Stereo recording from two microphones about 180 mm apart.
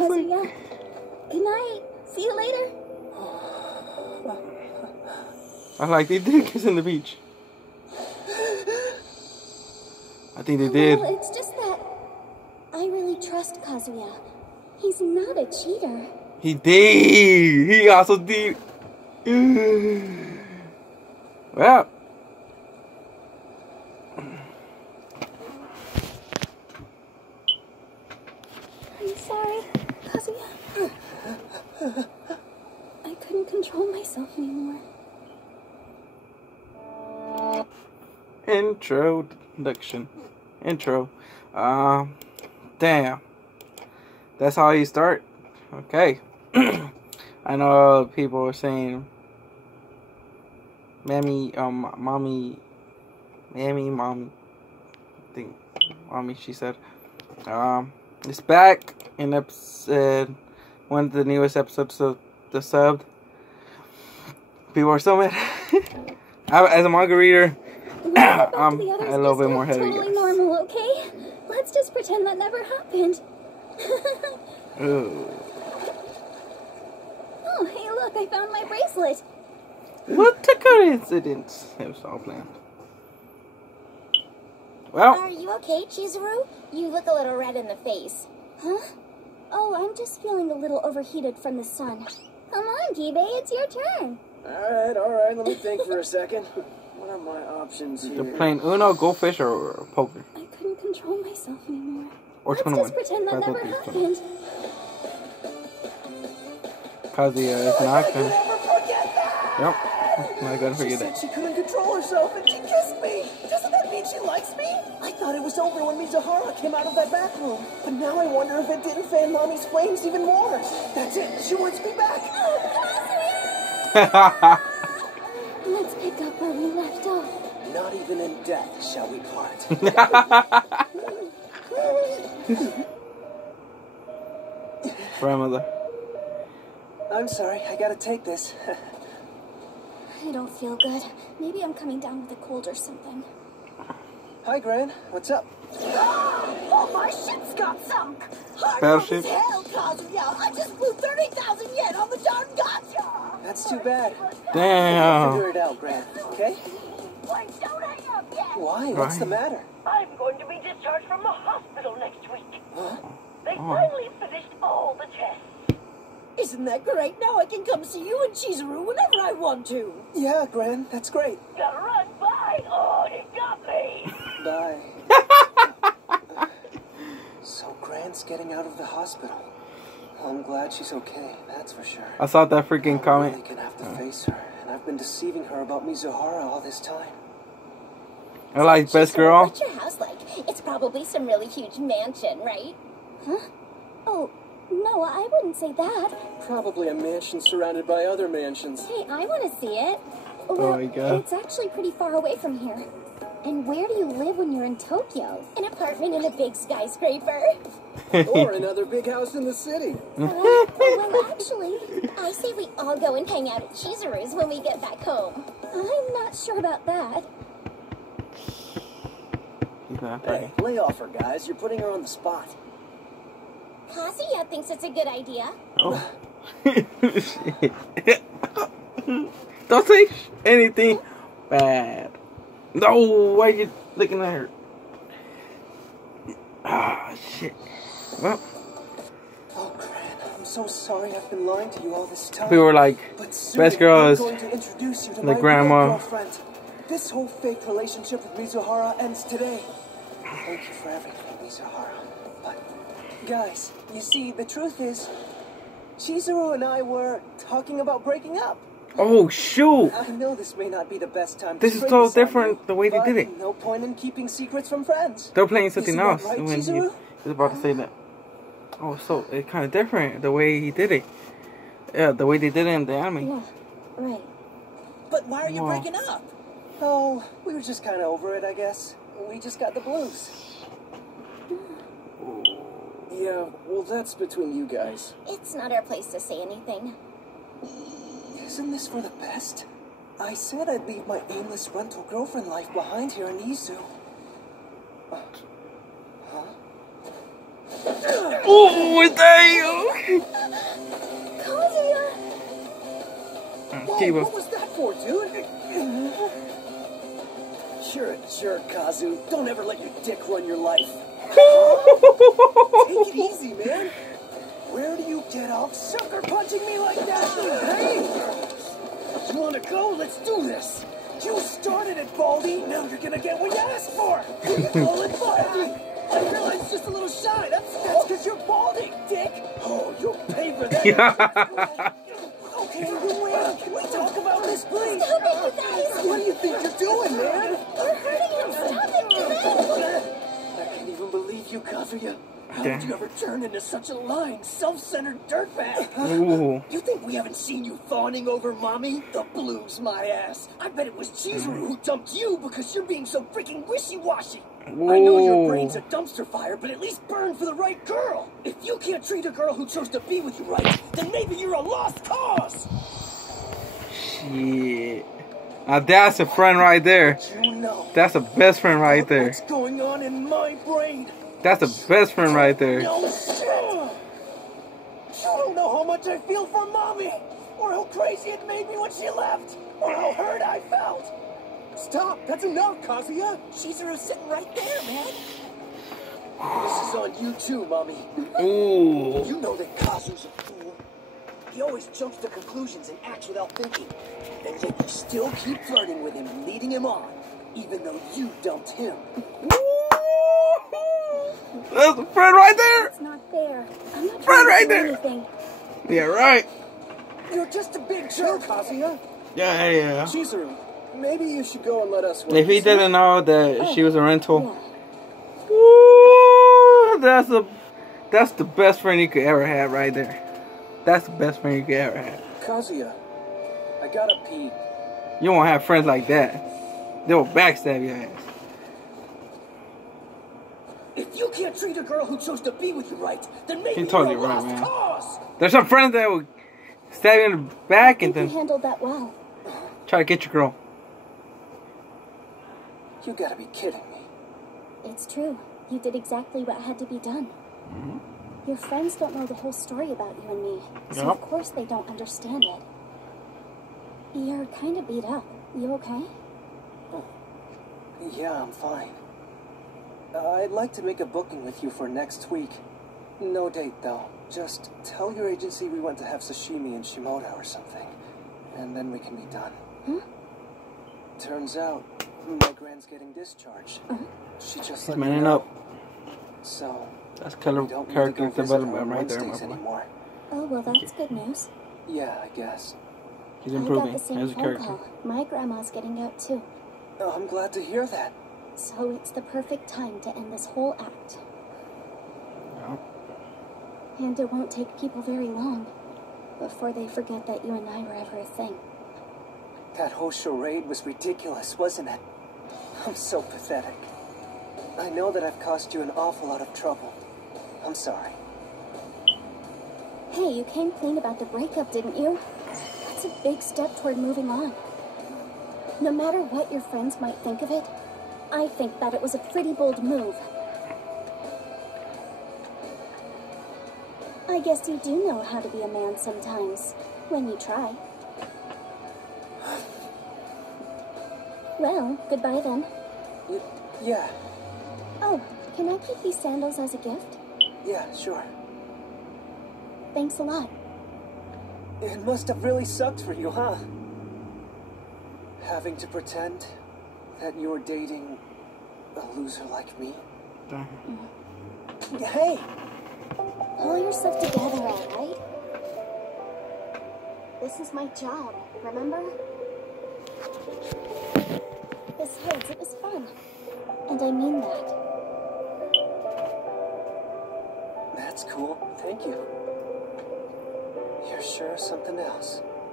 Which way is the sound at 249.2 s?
25° left (ahead or behind).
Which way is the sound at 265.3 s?
5° left (ahead or behind).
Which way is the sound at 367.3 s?
25° left (ahead or behind).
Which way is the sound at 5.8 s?
Centre (ahead or behind).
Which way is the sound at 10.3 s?
Centre (ahead or behind).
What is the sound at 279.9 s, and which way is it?
Speech, 5° right (ahead or behind).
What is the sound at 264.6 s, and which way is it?
Speech, 30° left (ahead or behind).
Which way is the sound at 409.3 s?
5° right (ahead or behind).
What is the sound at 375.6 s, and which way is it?
Speech, 25° left (ahead or behind).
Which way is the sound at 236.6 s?
Centre (ahead or behind).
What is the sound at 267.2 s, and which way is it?
Speech, 5° left (ahead or behind).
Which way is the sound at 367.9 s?
5° left (ahead or behind).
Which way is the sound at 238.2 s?
5° left (ahead or behind).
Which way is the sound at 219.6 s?
5° right (ahead or behind).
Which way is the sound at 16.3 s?
Centre (ahead or behind).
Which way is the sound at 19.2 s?
5° left (ahead or behind).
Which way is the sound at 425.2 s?
Centre (ahead or behind).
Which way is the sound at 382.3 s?
30° left (ahead or behind).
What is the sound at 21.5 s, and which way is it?
Speech, centre (ahead or behind).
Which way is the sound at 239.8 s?
25° left (ahead or behind).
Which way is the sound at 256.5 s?
25° left (ahead or behind).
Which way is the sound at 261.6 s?
5° left (ahead or behind).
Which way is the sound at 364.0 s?
Centre (ahead or behind).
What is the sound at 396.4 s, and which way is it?
Speech, 25° right (ahead or behind).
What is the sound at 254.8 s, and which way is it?
Speech, 30° left (ahead or behind).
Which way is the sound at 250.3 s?
10° left (ahead or behind).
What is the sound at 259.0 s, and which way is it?
Speech, 10° left (ahead or behind).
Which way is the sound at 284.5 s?
25° left (ahead or behind).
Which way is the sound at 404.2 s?
Centre (ahead or behind).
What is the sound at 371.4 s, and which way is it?
Speech, centre (ahead or behind).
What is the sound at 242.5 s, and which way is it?
Speech, 10° left (ahead or behind).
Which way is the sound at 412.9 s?
10° right (ahead or behind).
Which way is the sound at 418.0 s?
Centre (ahead or behind).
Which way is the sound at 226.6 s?
5° right (ahead or behind).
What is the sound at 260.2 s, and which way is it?
Speech, 25° left (ahead or behind).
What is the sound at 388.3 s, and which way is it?
Speech, 5° left (ahead or behind).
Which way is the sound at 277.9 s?
25° left (ahead or behind).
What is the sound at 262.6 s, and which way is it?
Speech, 5° left (ahead or behind).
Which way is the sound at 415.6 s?
5° right (ahead or behind).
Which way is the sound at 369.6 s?
25° left (ahead or behind).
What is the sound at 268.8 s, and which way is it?
Speech, 10° left (ahead or behind).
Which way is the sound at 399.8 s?
Centre (ahead or behind).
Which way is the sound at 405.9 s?
Centre (ahead or behind).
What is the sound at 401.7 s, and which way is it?
Speech, centre (ahead or behind).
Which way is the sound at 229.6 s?
5° left (ahead or behind).